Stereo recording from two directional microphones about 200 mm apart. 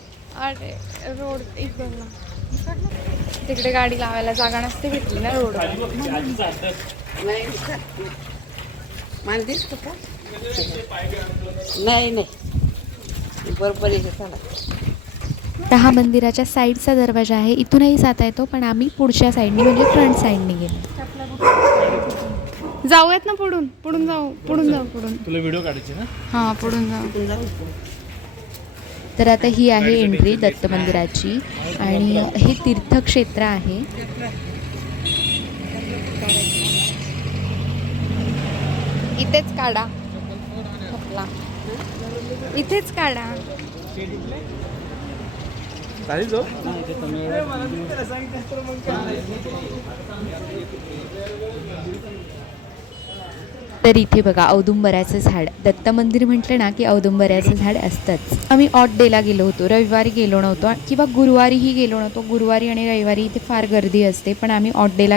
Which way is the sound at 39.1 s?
15° right (ahead or behind).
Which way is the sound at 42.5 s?
10° right (ahead or behind).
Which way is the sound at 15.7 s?
55° left (ahead or behind).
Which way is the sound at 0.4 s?
10° right (ahead or behind).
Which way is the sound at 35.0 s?
50° right (ahead or behind).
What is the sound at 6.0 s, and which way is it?
Speech, 45° left (ahead or behind).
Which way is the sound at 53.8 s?
50° left (ahead or behind).